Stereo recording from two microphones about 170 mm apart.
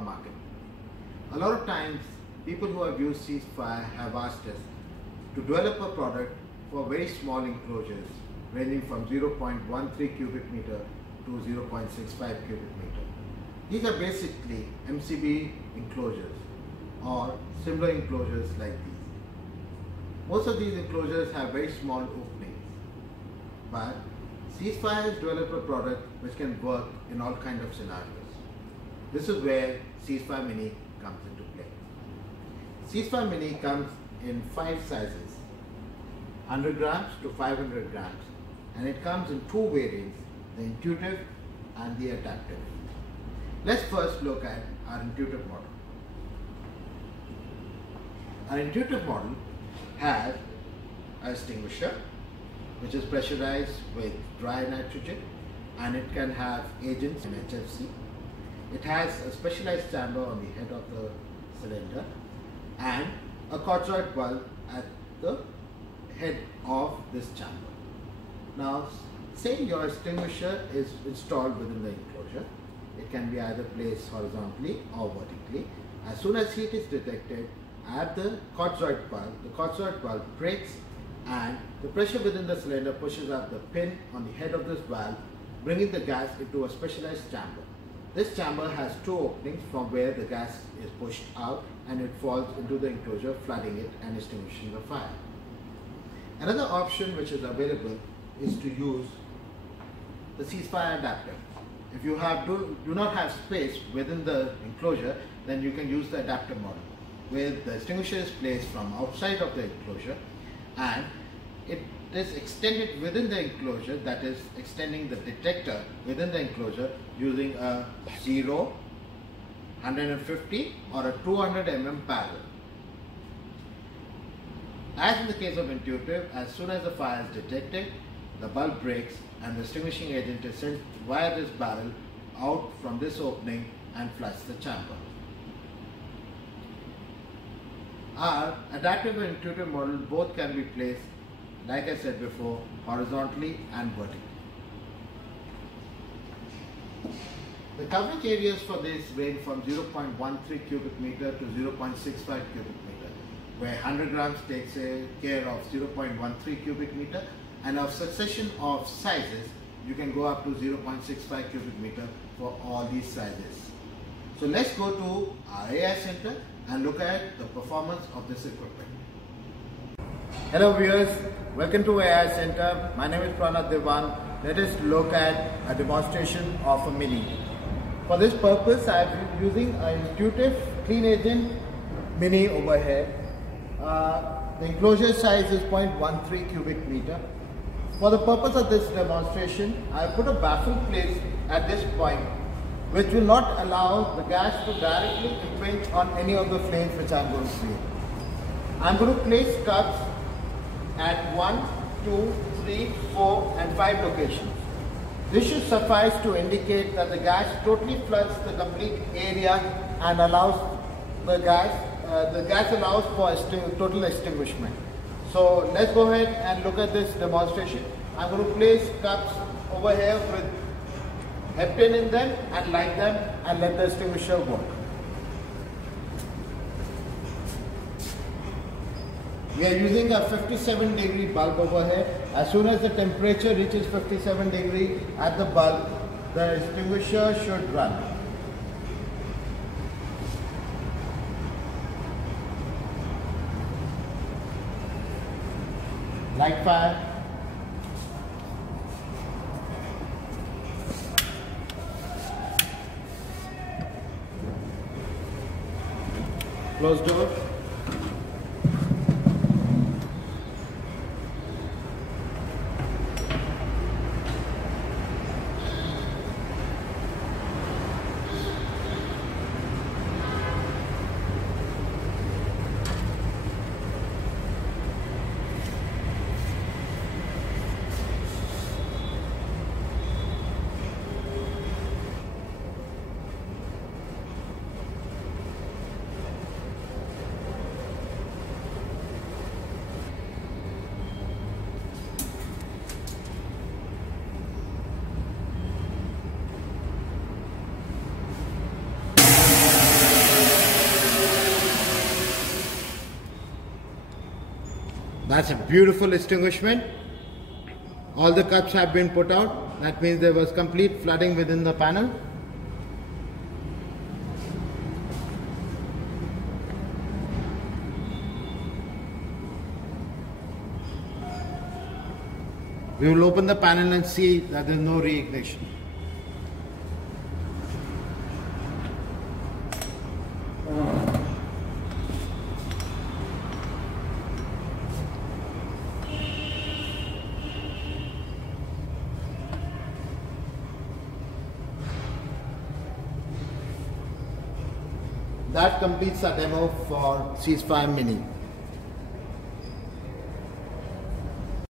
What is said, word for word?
market. A lot of times people who have used ceasefire have asked us to develop a product for very small enclosures ranging from zero point one three cubic meter to zero point six five cubic meter. These are basically M C B enclosures or similar enclosures like these. Most of these enclosures have very small openings, but ceasefire has developed a product which can work in all kinds of scenarios. This is where ceasefire Mini comes into play. ceasefire Mini comes in five sizes, one hundred grams to five hundred grams, and it comes in two variants, the intuitive and the adaptive. Let's first look at our intuitive model. Our intuitive model has an extinguisher which is pressurized with dry nitrogen, and it can have agents in H F C. It has a specialized chamber on the head of the cylinder and a cortroid bulb at the head of this chamber. Now, say your extinguisher is installed within the enclosure. It can be either placed horizontally or vertically. As soon as heat is detected at the cortroid bulb, the cortroid bulb breaks and the pressure within the cylinder pushes up the pin on the head of this valve, bringing the gas into a specialized chamber. This chamber has two openings from where the gas is pushed out and it falls into the enclosure, flooding it and extinguishing the fire. Another option which is available is to use the ceasefire adapter. If you have do, do not have space within the enclosure, then you can use the adapter model, where the extinguisher is placed from outside of the enclosure and it is extended within the enclosure, that is extending the detector within the enclosure using a zero, one hundred fifty or a two hundred millimeter barrel. As in the case of intuitive, as soon as the fire is detected, the bulb breaks and the extinguishing agent is sent via this barrel out from this opening and floods the chamber. Our adaptive and intuitive model both can be placed, like I said before, horizontally and vertically. The coverage areas for this range from zero point one three cubic meter to zero point six five cubic meter, where one hundred grams takes care of zero point one three cubic meter, and of succession of sizes you can go up to zero point six five cubic meter for all these sizes. So let's go to our A I center and look at the performance of this equipment. Hello viewers, welcome to A I Center. My name is Pranad Devan. Let us look at a demonstration of a Mini. For this purpose, I am using an intuitive clean agent Mini over here. Uh, the enclosure size is zero point one three cubic meter. For the purpose of this demonstration, I put a baffle placed at this point, which will not allow the gas to directly impinge on any of the flames which I am going to create. I am going to place cups at one, two, three, four and five locations. This should suffice to indicate that the gas totally floods the complete area and allows the gas, uh, the gas allows for exting- total extinguishment. So let's go ahead and look at this demonstration. I'm going to place cups over here with heptane in them and light them and let the extinguisher work. We are using a fifty-seven degree bulb over here. As soon as the temperature reaches fifty-seven degree at the bulb, the extinguisher should run. Light fire. Close door. That's a beautiful extinguishment. All the cups have been put out. That means there was complete flooding within the panel. We will open the panel and see that there is no reignition. That completes our demo for Ceasefire Mini.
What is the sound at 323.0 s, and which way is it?
A man's voice, 65° right (ahead or behind).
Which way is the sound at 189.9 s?
15° right (ahead or behind).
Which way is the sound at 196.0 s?
10° right (ahead or behind).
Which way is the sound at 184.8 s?
20° right (ahead or behind).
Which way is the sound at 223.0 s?
10° right (ahead or behind).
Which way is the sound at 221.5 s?
Centre (ahead or behind).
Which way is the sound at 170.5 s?
10° right (ahead or behind).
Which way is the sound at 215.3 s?
5° right (ahead or behind).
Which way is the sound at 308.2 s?
70° right (ahead or behind).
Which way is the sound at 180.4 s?
10° right (ahead or behind).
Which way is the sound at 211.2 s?
10° right (ahead or behind).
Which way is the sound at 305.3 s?
70° right (ahead or behind).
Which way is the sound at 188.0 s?
20° right (ahead or behind).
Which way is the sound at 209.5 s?
5° right (ahead or behind).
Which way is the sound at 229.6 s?
30° right (ahead or behind).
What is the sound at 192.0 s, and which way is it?
A man's voice, 5° right (ahead or behind).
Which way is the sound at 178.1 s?
15° right (ahead or behind).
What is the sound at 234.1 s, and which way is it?
A man's voice, 25° right (ahead or behind).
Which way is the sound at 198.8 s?
10° right (ahead or behind).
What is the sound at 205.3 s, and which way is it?
Speech, 10° right (ahead or behind).